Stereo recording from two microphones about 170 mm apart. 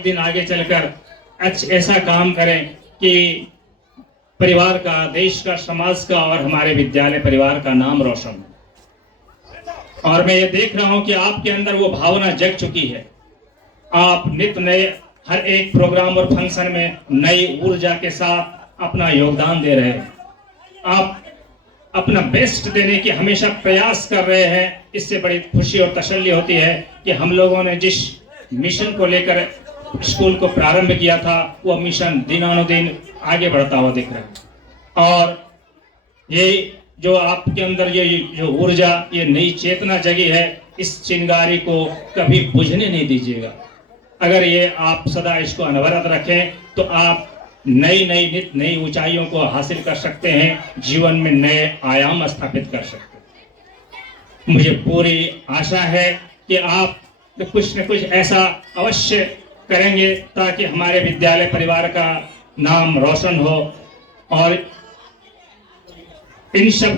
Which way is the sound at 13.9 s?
35° right (ahead or behind).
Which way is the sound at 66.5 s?
35° right (ahead or behind).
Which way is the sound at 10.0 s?
35° right (ahead or behind).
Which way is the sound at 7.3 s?
35° right (ahead or behind).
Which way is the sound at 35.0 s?
35° right (ahead or behind).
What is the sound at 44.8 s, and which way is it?
Speech, 35° right (ahead or behind).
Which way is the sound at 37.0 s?
35° right (ahead or behind).